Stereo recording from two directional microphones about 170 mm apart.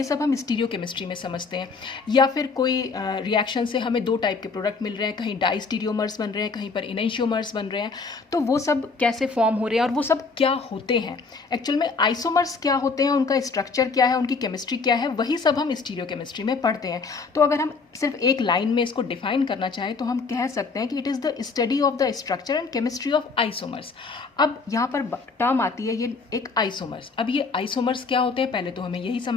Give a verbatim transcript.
ये सब हम स्टीरियोकेमिस्ट्री में समझते हैं। या फिर कोई रिएक्शन से हमें दो टाइप के प्रोडक्ट मिल रहे हैं, कहीं डाई स्टीरियोमर्स बन रहे हैं, कहीं पर इनेंशियोमर्स बन रहे हैं, तो वो सब कैसे फॉर्म हो रहे हैं और वो सब क्या होते हैं, एक्चुअल में आइसोमर्स क्या होते हैं, उनका स्ट्रक्चर क्या है, उनकी केमिस्ट्री क्या है, वही सब हम स्टीरियोकेमिस्ट्री में पढ़ते हैं। तो अगर हम सिर्फ एक लाइन में इसको डिफाइन करना चाहें तो हम कह सकते हैं कि it is the study of the structure and chemistry of isomers. अब यहाँ पर टर्म आती है ये एक आइसोमर्स। अब ये आइसोमर्स क्या होते हैं, पहले तो हमें यही समझ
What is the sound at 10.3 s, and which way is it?
A woman's voice, 35° left (ahead or behind).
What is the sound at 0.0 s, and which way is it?
Speech, 20° left (ahead or behind).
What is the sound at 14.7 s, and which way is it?
A woman's voice, 25° left (ahead or behind).